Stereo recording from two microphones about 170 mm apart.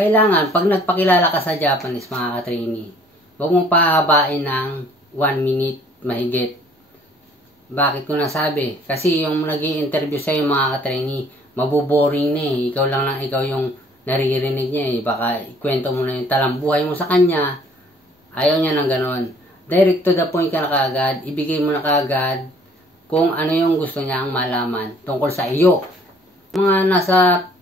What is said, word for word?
Kailangan, pag nagpakilala ka sa Japanese, mga ka-trainee, huwag mong pahabain ng one minute mahigit. Bakit ko nasabi? Kasi yung nag-i-interview sa'yo, mga ka-trainee, mabuboring na eh. Ikaw lang lang, ikaw yung naririnig niya eh. Baka ikwento mo na yung talambuhay mo sa kanya. Ayaw niya ng ganon. Direct to the point ka na kaagad. Ibigay mo na kaagad kung ano yung gusto niya ang malaman tungkol sa iyo. Mga nasa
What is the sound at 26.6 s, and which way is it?
Speech, 10° left (ahead or behind).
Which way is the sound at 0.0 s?
10° left (ahead or behind).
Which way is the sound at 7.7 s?
10° left (ahead or behind).